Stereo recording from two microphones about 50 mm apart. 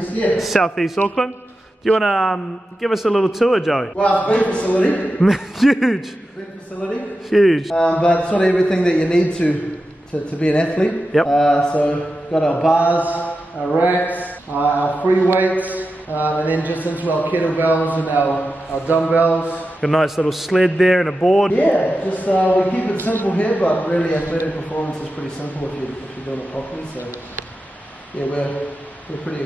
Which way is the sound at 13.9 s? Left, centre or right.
Left.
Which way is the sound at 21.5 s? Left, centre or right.
Left.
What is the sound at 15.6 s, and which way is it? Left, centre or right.
Speech, right.